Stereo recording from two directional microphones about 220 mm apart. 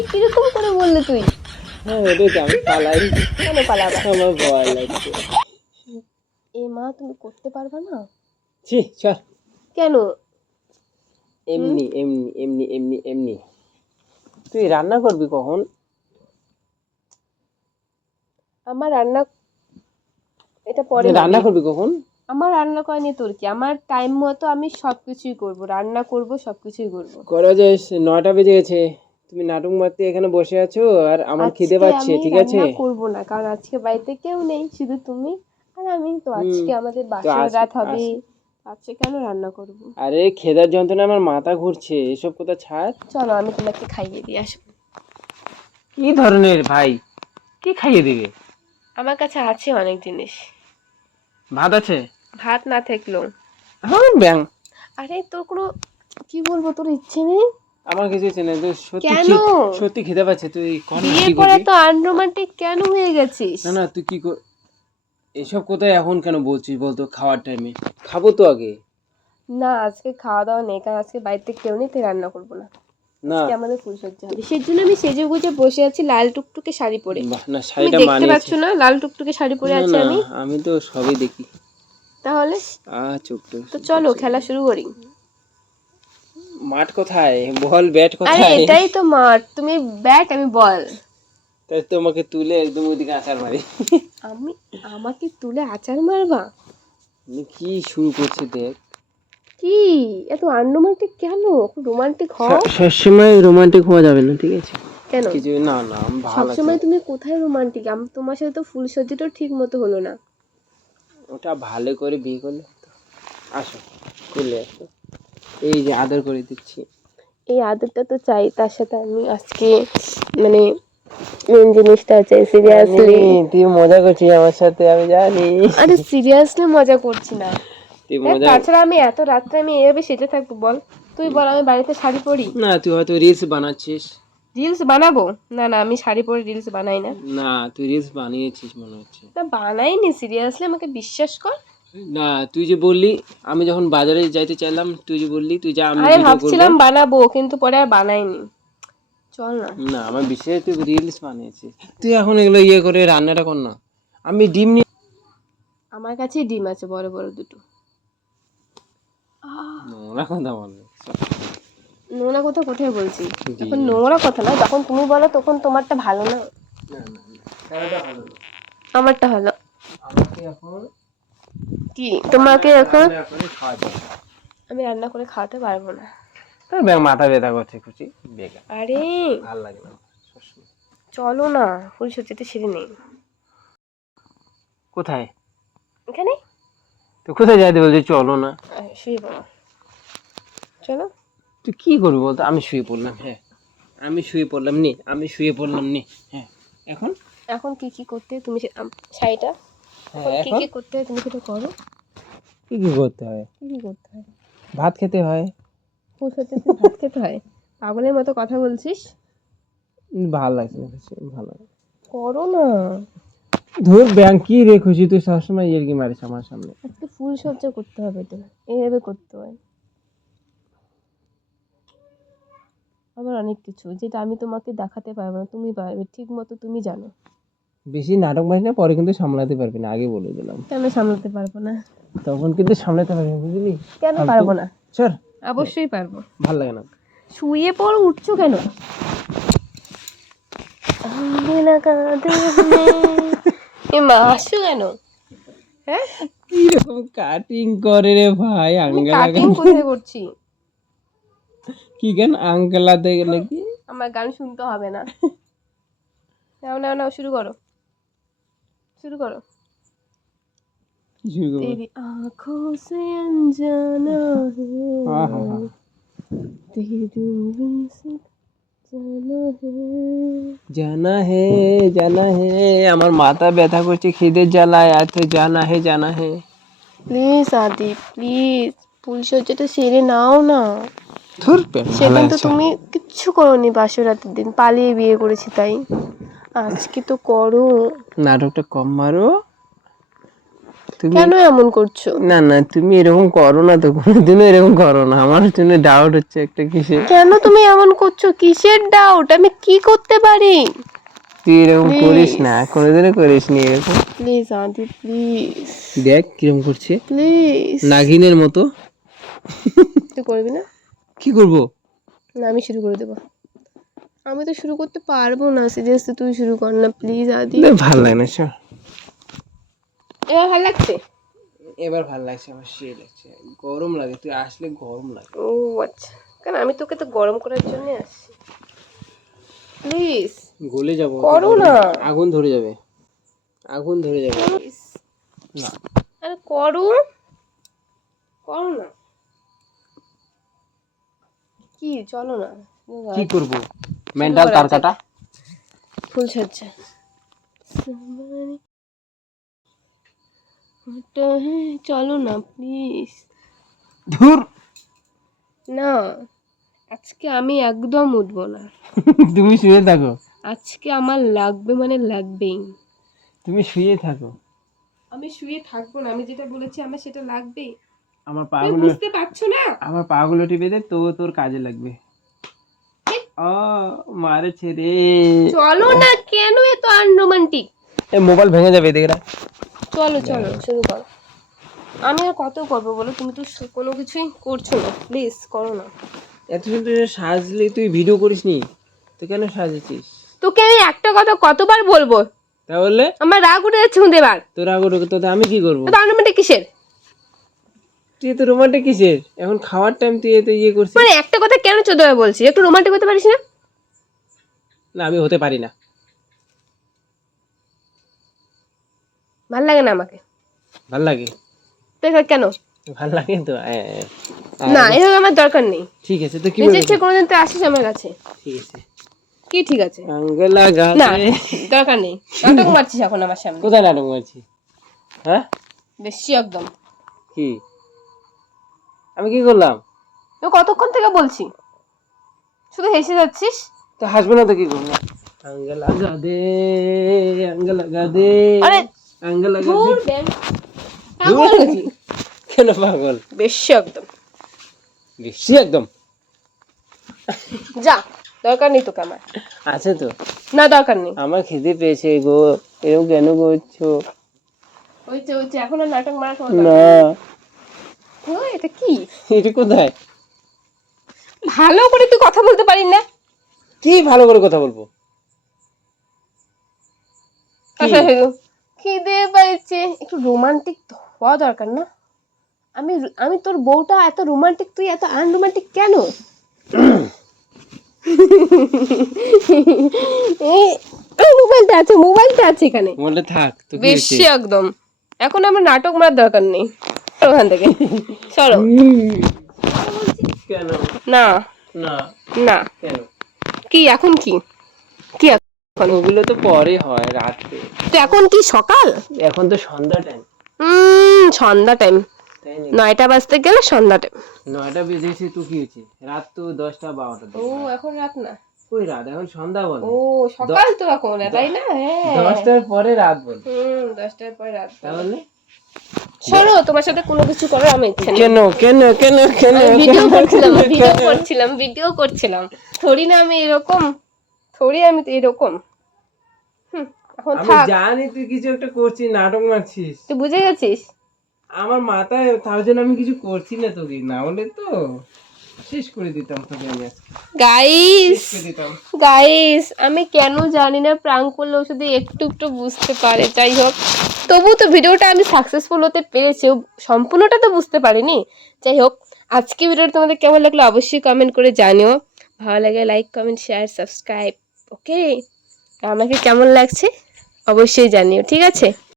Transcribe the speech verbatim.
কিরকম করে বললি তুই? আমি পালাই। কেন পালাবা? আমার ভয় লাগছে। এ মা, তুমি করতে পারবে না? ছি, চল। কেন? এমনি এমনি এমনি এমনি এমনি। তুই রান্না করবি কখন? আমার রান্না এটা পরে। রান্না করবি কখন? আমার রান্না করা নিয়ে তোর কি? আমার টাইম মতো আমি সবকিছুই করব, রান্না করব, সবকিছুই করব। করা যায়। নয়টা বেজে গেছে, তুমি নাটক মারতে এখানে বসে আছো আর আমার খিদে পাচ্ছে। ঠিক আছে, রান্না করব না, কারণ আজকে বাড়িতে কেউ নেই, শুধু তুমি আর আমি। তো আজকে আমাদের বাসর রাত হবে, আজকে কেন রান্না করব? আরে খিদার যন্ত্রণা আমার মাথা ঘুরছে, এসব কথা ছাড়। চলো আমি তোমাকে খাইয়ে দিয়ে আসবো। কি ধরনের ভাই? কি খাইয়ে দিবে? আমার কাছে আছে অনেক জিনিস। ভাত আছে? ভাত না থাকলেও। হ্যাঁ ব্যাং। আরে তোর কোনো কি বলবো, তোর ইচ্ছে নেই? আমার কিছু ইচ্ছে নেই। তুই সত্যি সত্যি খিদে পাচ্ছে। তুই কোন বিয়ে করে তো আনরোমান্টিক কেন হয়ে গেছিস? না না, তুই কি এসব কথা এখন কেন বলছিস বলতো? খাওয়ার টাইমে খাবো তো আগে। না, আজকে খাওয়া দাওয়া নেই, কারণ আজকে বাড়িতে কেউ নেই, তাই রান্না করবো না। না, আজকে আমাদের ফুলসজ্জা হবে, সেই জন্য আমি সেজে গুজে বসে আছি লাল টুকটুকে শাড়ি পরে। না, শাড়িটা মানিয়েছে। দেখতে পাচ্ছ না লাল টুকটুকে শাড়ি পরে আছি আমি? আমি তো সবই দেখি। তাহলে আ চুপ তো চলো খেলা শুরু করি। মাঠ কোথায়? বল ব্যাট কোথায়? আরে এটাই তো মাঠ, তুমি ব্যাট আমি বল। তাই তোমাকে তুলে একদম ওইদিকে আছাড় মারি। আমি আমাকে তুলে আছাড় মারবা? আমি কি শুরু করছি দেখ। কি এত আনরোমান্টিক কেন? রোমান্টিক হও। সবসময় রোমান্টিক হওয়া যাবে না, ঠিক আছে? কেন? কিছু না না, ভালো। সবসময় তুমি কোথায় রোমান্টিক? আমি তোমার সাথে তো ফুলসজ্জাটাও ঠিক মতো হলো না। ওটা ভালো করে বিয়ে করলে তো। আসো কুলে আসো, এই যে আদর করে দিচ্ছি। এই আদরটা তো চাই, তার সাথে আমি আজকে মানে মেন জিনিসটা চাই। সিরিয়াসলি তুই মজা করছিস আমার সাথে, আমি জানি। আরে সিরিয়াসলি মজা করছি না। তাছাড়া আমি এত রাত্রে আমি এভাবে সেজে থাকবো বল? তুই বল আমি বাড়িতে শাড়ি পরি? না, তুই হয়তো রিলস বানাচ্ছিস। রিলস বানাবো? না না, আমি শাড়ি পরে রিলস বানাই না। না, তুই রিলস বানিয়েছিস মনে হচ্ছে। না বানাইনি, সিরিয়াসলি আমাকে বিশ্বাস কর। না, তুই যে বললি আমি যখন বাজারে যাইতে চাইলাম, তুই যে বললি তুই যা, আমি ভাবছিলাম বানাবো, কিন্তু পরে আর বানাইনি। চল না। না, আমার বিশ্বাস, তুই রিলস বানিয়েছিস। তুই এখন এগুলো ইয়ে করে রান্নাটা কর না। আমি ডিম নিয়ে, আমার কাছে ডিম আছে বড় বড় দুটো। নোংরা কথা বলবে। নোংরা কথা কোথায় বলছি? এখন নোংরা কথা না, যখন তুমি বলো তখন তোমারটা ভালো না। না না, আমারটা ভালো। আমারটা ভালো। আমাকে এখন কি তোমাকে এখন আমি রান্না করে খাওয়াতে পারবো না। তোর ব্যাং মাথা ব্যথা করছে খুশি বেকার। আরে ভালো লাগে না। চলো না, ফুলসজ্জাতে সেরে নেই। কোথায়? এখানে। তো কোথায় যাইতে বলছিস? চলো না। শুয়ে পড়ো। চলো। তুই কি করবি বলতো? আমি শুয়ে পড়লাম। হ্যাঁ আমি শুয়ে পড়লাম নি, আমি শুয়ে পড়লাম নি। হ্যাঁ এখন এখন কি কি করতে তুমি শাড়িটা? হ্যাঁ কি কি করতে তুমি সেটা করো। কি কি করতে হয়? কি কি করতে হয়? ভাত খেতে হয়। ফুলসজ্জাতে ভাত খেতে হয়? পাগলের মতো কথা বলছিস। ভালো লাগছে না? ভালো করো না। ধর ব্যাং কি রে খুশি, তুই সবসময় এর কি মারিস আমার সামনে। একটু ফুলসজ্জা করতে হবে তো, এইভাবে করতে হয়। আবার অনেক কিছু যেটা আমি তোমাকে দেখাতে পারবো না, তুমি পারবে ঠিক মতো, তুমি জানো। বেশি নাটক মারিস না, পরে কিন্তু সামলাতে পারবি না, আগে বলে দিলাম। কেন সামলাতে পারবো না? তখন কিন্তু সামলাতে পারবি না, বুঝলি? কেন পারবো না? স্যার অবশ্যই পারবো। ভালো লাগে না? শুয়ে পড়, উঠছো কেন? মা আসো কেন? হ্যাঁ কিরকম কাটিং করে রে ভাই? আঙ্কেল কাটিং কোথায় করছি? কি গান আঙ্কেল আতে গেলে কি আমার গান শুনতে হবে না? নাও নাও নাও, শুরু করো, শুরু করো। तेरी आँखों से अनजाना है, तेरी दूरी से जाना है, जाना है जाना है। আমার মাথা ব্যথা করছে খিদে জ্বালায়, এত জানা হে জানা হে। প্লিজ আদি প্লিজ, ফুলসজ্জাটা সেরে নাও না। সেদিন তো তুমি কিচ্ছু করোনি, বাসর রাতের দিন পালিয়ে বিয়ে করেছি, তাই আজকে তো করো। নাটকটা কম মারো। তুমি কেন এমন করছো? না না তুমি এরকম করো না তো, কোনোদিনও এরকম করো না। আমার জন্য ডাউট হচ্ছে একটা কিসে। কেন তুমি এমন করছো? কিসের ডাউট? আমি কি করতে পারি? তুই এরকম করিস না, কোনোদিনও করিস নি এরকম। প্লিজ আদি প্লিজ। দেখ কিরকম করছে প্লিজ, নাগিনের মতো। তুই করবি না? কি করব? না আমি শুরু করে দেব। আমি তো শুরু করতে পারবো না, সিরিয়াসলি তুই শুরু কর না প্লিজ আদি। ভালো লাগে না স্যার। এবার ভালো লাগছে? এবার ভালো লাগছে, আমার সেই লাগছে। গরম লাগে, তুই আসলে গরম লাগে। ও আচ্ছা, কারণ আমি তোকে তো গরম করার জন্য আসছি। প্লিজ গলে যাবো, করো না, আগুন ধরে যাবে, আগুন ধরে যাবে। না আরে করো, করো না। কি চলো না। কি করব? মেন্টাল তার কাটা, ফুল সজ্জা। চলো না প্লিজ। ধুর না, আজকে আমি একদম উঠবো না। তুমি শুয়ে থাকো, আজকে আমার লাগবে মানে লাগবেই। তুমি শুয়ে থাকো। আমি শুয়ে থাকবো না, আমি যেটা বলেছি আমার সেটা লাগবে। আমার পাগুলো বুঝতে পারছো না? আমার পাগুলো টিপে দে তো তোর কাজে লাগবে। ও মারেছে রে। চলো না, কেন এত আনরোমান্টিক? এই মোবাইল ভেঙে যাবে দেখরা। চলো চলো শুরু করো। আমি আর কত করবো বলো? তুমি তো কোনো কিছুই করছো না, প্লিজ করো না। এত সুন্দর সাজলে তুই ভিডিও করিস নি তো, কেন সাজেছিস? তোকে আমি একটা কথা কতবার বলবো? তাহলে আমার রাগ উঠে যাচ্ছে শুনতে। এবার তোর রাগ উঠে তো আমি কি করবো? তো রোমান্টিক কিসের? তুই তো রোমান্টিক কিসের? এখন খাওয়ার টাইম তুই এত ইয়ে করছিস। মানে একটা কথা কেন চোদ্দবার বলছিস? একটু রোমান্টিক হতে পারিস না? না আমি হতে পারি না, ভাল লাগে না আমাকে। ভাল লাগে তো কেন? ভাল লাগে তো। না এভাবে আমার দরকার নেই। ঠিক আছে তো কি বলছিস? কোনদিন তো আসিস আমার কাছে। ঠিক আছে কি ঠিক আছে? আঙ্গুল লাগা না, দরকার নেই। নাটক মারছিস এখন আমার সামনে। কোথায় নাটক মারছিস? হ্যাঁ বেশি একদম। কি আমি কি করলাম? তো কতক্ষণ থেকে বলছি, শুধু হেসে যাচ্ছিস। তো হাসবে না তো কি করব? আঙ্গুল লাগা দে, আঙ্গুল লাগা দে। আরে আঙ্গুল লাগা দে। দূর ব্যাং পাগল নাকি? কেন পাগল? বেশি একদম, বেশি একদম। যা, দরকার নেই তোকে আমার। আছে তো? না দরকার নেই। আমার খিদে পেয়েছে গো। এরকম কেন করছো? ওইছে ওইছে, এখন আর নাটক মারা খাওয়া না। ও এটা কি? এটা কোথায়? ভালো করে তুই কথা বলতে পারিস না? কি ভালো করে কথা বলবো? খিদে পেয়েছে, একটু রোমান্টিক হওয়া দরকার না? আমি আমি তোর বউটা এত রোমান্টিক, তুই এত আনরোমান্টিক কেন? মোবাইলটা আছে, মোবাইলটা আছে এখানে। মোবাইলটা থাক তো, বেশি একদম। এখন আমার নাটক মারার দরকার নেই। ওখান থেকে সরো। কেন? না না না। কেন? কি এখন? কি কি এখন? ওগুলো তো পরে হয়, রাতে। তো এখন কি সকাল? এখন তো সন্ধ্যা টাইম। হুম সন্ধ্যা টাইম, নয়টা বাজতে গেলে সন্ধ্যা টাইম। নয়টা বেজেছে তো কি হয়েছে? রাত তো দশটা বারোটা। ও এখন রাত না, কই রাত? এখন সন্ধ্যা বলে। ও সকাল তো এখন, তাই না? হ্যাঁ দশটার পরে রাত বলে। হুম দশটার পরে রাত। তাহলে শোনো, তোমার সাথে কোনো কিছু করার আমার ইচ্ছা নেই। কেন কেন কেন কেন? ভিডিও করছিলাম, ভিডিও করছিলাম, ভিডিও করছিলাম। থোড়ি না আমি এরকম, থোড়ি আমি তো এরকম। হুম এখন থাক। আমি জানি তুই কিছু একটা করছিস, নাটক মারছিস। তুই বুঝে গেছিস? আমার মাথায় তার জন্য আমি কিছু করছি না তোকে, না হলে তো শেষ করে দিতাম তোকে আমি আজকে। গাইস গাইস আমি কেন জানি না প্রাঙ্ক করলে ও শুধু একটু একটু বুঝতে পারে। যাই হোক, তবু তো ভিডিওটা আমি সাকসেসফুল হতে পেরেছি, সম্পূর্ণটা তো বুঝতে পারিনি। যাই হোক, আজকে ভিডিওটা তোমাদের কেমন লাগলো অবশ্যই কমেন্ট করে জানিও। ভালো লাগে লাইক কমেন্ট শেয়ার সাবস্ক্রাইব। ওকে, আমাকে কেমন লাগছে অবশ্যই জানিও, ঠিক আছে?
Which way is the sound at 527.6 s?
40° left (ahead or behind).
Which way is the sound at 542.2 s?
25° right (ahead or behind).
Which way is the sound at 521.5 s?
10° left (ahead or behind).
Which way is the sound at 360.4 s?
25° left (ahead or behind).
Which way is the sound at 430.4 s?
30° right (ahead or behind).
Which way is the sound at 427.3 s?
15° right (ahead or behind).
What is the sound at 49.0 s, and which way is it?
Speech, 15° left (ahead or behind).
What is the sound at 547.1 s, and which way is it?
A woman's voice, 5° right (ahead or behind).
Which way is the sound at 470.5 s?
15° left (ahead or behind).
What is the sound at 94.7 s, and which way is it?
Speech, 20° right (ahead or behind).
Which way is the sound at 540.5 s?
5° left (ahead or behind).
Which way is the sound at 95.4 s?
10° right (ahead or behind).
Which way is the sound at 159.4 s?
20° left (ahead or behind).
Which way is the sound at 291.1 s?
20° right (ahead or behind).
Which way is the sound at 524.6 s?
35° left (ahead or behind).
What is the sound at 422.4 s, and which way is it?
Speech, 40° right (ahead or behind).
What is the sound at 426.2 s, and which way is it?
Speech, 30° right (ahead or behind).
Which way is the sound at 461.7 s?
5° left (ahead or behind).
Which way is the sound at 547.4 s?
15° right (ahead or behind).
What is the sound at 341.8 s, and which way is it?
Speech, 10° left (ahead or behind).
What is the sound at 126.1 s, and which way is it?
Speech, 20° right (ahead or behind).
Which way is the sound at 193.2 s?
40° right (ahead or behind).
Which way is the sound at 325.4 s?
5° left (ahead or behind).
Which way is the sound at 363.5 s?
40° left (ahead or behind).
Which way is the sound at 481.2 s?
15° left (ahead or behind).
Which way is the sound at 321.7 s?
40° right (ahead or behind).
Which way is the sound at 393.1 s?
5° left (ahead or behind).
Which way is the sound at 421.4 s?
35° right (ahead or behind).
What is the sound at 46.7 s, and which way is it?
Speech, 45° left (ahead or behind).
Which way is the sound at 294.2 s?
55° right (ahead or behind).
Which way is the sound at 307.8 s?
90° right.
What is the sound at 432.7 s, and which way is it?
Speech, 30° right (ahead or behind).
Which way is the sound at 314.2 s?
35° right (ahead or behind).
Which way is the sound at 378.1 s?
25° left (ahead or behind).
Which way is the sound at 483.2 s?
45° right (ahead or behind).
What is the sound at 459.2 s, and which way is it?
Speech, 25° left (ahead or behind).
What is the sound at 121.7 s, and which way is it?
Speech, 20° right (ahead or behind).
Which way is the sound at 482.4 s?
25° left (ahead or behind).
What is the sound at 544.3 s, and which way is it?
A woman's voice, 40° right (ahead or behind).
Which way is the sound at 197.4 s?
15° right (ahead or behind).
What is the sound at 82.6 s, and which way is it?
Speech, 25° right (ahead or behind).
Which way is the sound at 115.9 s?
30° left (ahead or behind).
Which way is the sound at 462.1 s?
20° left (ahead or behind).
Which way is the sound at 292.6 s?
35° right (ahead or behind).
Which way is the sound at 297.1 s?
15° right (ahead or behind).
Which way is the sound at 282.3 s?
Centre (ahead or behind).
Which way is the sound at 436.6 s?
45° right (ahead or behind).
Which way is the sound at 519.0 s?
60° right (ahead or behind).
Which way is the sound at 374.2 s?
30° left (ahead or behind).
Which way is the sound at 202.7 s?
20° right (ahead or behind).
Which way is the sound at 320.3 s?
25° right (ahead or behind).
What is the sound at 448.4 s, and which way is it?
Speech, 5° right (ahead or behind).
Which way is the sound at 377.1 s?
90° left.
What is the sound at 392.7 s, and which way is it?
Speech, 10° right (ahead or behind).